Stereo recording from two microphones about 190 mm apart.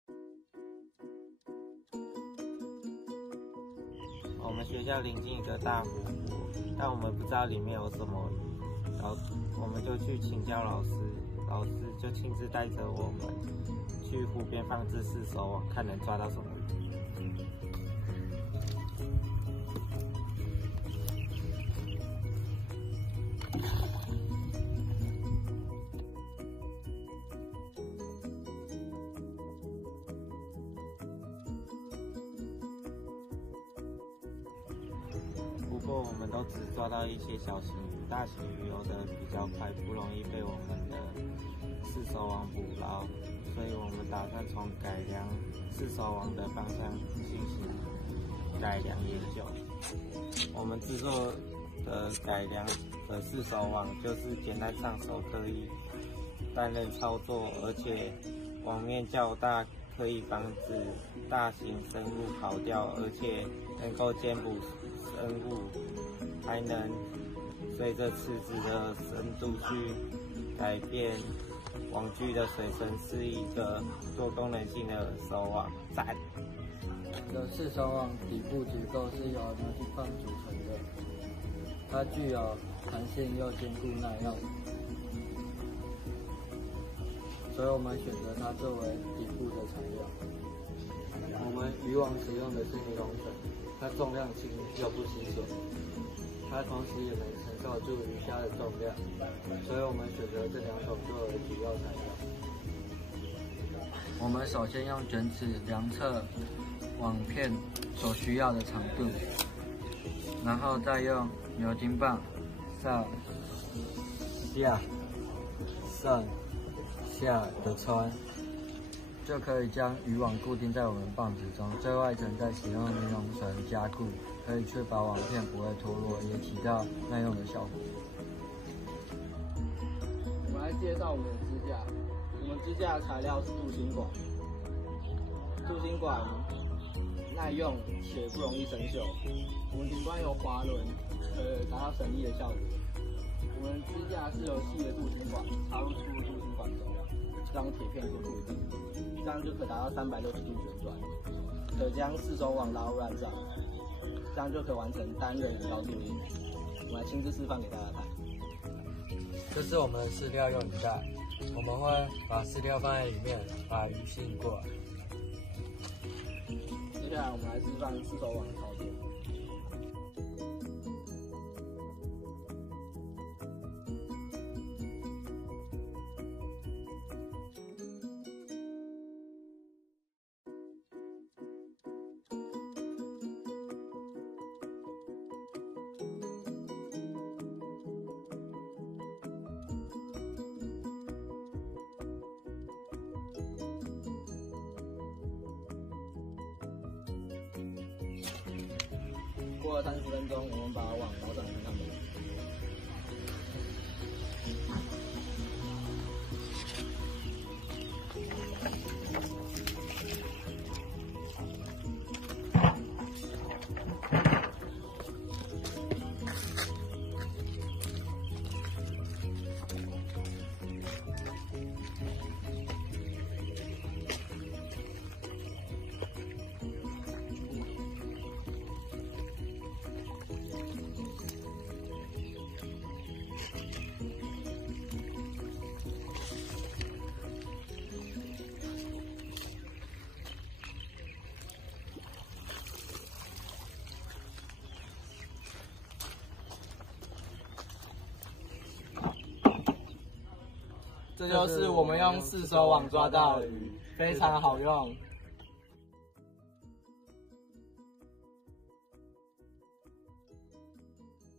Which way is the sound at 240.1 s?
55° left (ahead or behind).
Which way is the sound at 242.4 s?
35° left (ahead or behind).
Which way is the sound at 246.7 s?
Centre (ahead or behind).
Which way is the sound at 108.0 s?
Centre (ahead or behind).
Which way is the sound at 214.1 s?
50° left (ahead or behind).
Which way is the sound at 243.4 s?
Centre (ahead or behind).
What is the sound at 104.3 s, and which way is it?
Speech, centre (ahead or behind).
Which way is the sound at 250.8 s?
30° left (ahead or behind).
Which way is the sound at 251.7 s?
30° left (ahead or behind).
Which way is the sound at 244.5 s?
Centre (ahead or behind).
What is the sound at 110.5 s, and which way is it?
Speech, centre (ahead or behind).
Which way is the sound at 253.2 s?
30° left (ahead or behind).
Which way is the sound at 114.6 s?
35° left (ahead or behind).